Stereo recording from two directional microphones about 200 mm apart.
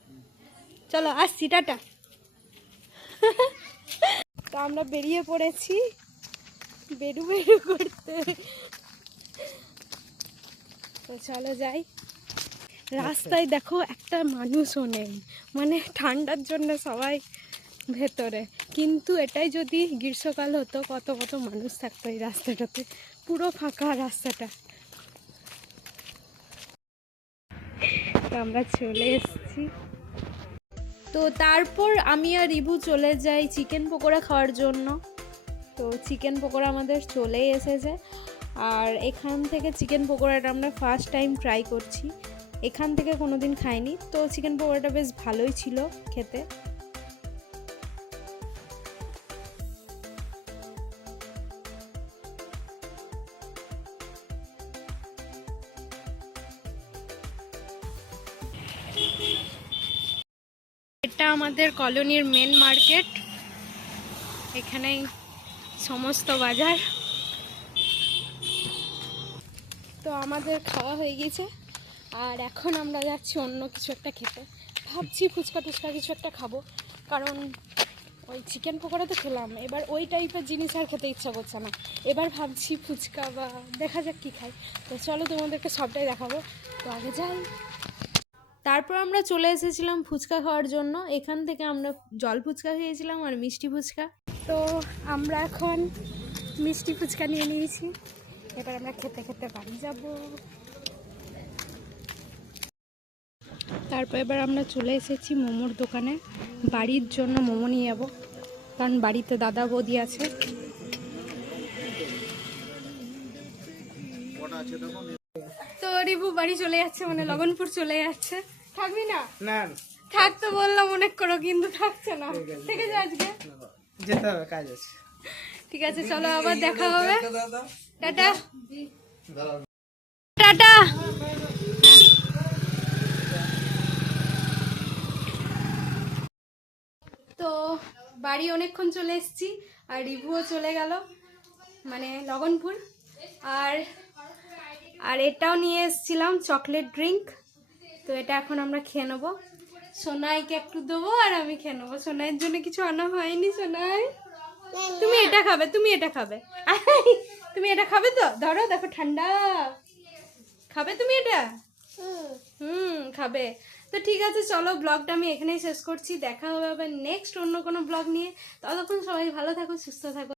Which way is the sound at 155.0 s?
5° right (ahead or behind).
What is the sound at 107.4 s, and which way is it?
A woman's voice, 20° right (ahead or behind).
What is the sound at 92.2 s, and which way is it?
A woman's voice, 40° left (ahead or behind).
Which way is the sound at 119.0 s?
15° right (ahead or behind).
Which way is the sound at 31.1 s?
40° left (ahead or behind).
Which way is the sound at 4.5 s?
30° right (ahead or behind).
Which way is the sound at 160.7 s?
Centre (ahead or behind).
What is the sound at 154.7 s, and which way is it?
A child's voice, 25° right (ahead or behind).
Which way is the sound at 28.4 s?
25° left (ahead or behind).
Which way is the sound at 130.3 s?
Centre (ahead or behind).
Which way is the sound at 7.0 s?
25° right (ahead or behind).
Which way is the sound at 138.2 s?
5° right (ahead or behind).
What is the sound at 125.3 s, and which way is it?
Speech, 5° right (ahead or behind).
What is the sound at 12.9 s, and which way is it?
Speech, 5° right (ahead or behind).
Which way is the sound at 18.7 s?
25° right (ahead or behind).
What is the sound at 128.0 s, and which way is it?
A woman's voice, centre (ahead or behind).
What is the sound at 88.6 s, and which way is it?
A woman's voice, 40° left (ahead or behind).